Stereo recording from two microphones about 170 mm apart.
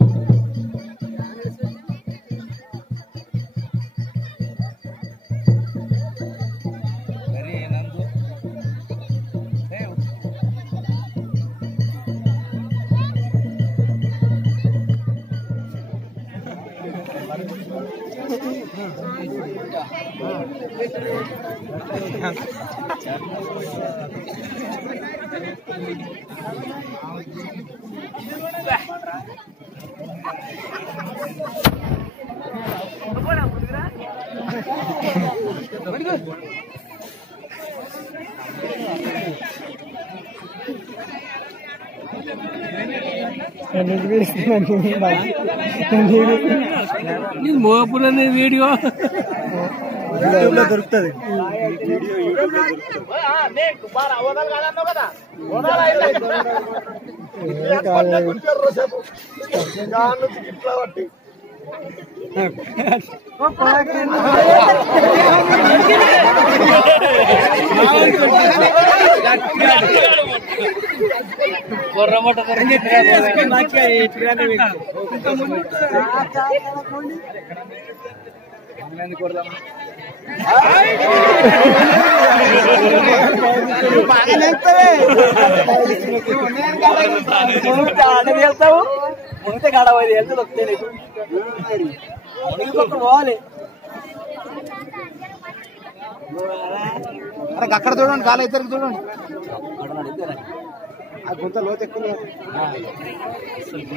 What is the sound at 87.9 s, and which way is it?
A man's voice, 25° right (ahead or behind).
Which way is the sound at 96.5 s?
45° right (ahead or behind).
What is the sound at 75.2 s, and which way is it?
Speech, 60° right (ahead or behind).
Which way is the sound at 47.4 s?
55° right (ahead or behind).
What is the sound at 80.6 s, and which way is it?
Speech, 65° right (ahead or behind).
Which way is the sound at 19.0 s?
30° left (ahead or behind).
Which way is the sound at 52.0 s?
50° right (ahead or behind).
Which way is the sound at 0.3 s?
25° left (ahead or behind).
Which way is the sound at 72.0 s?
50° right (ahead or behind).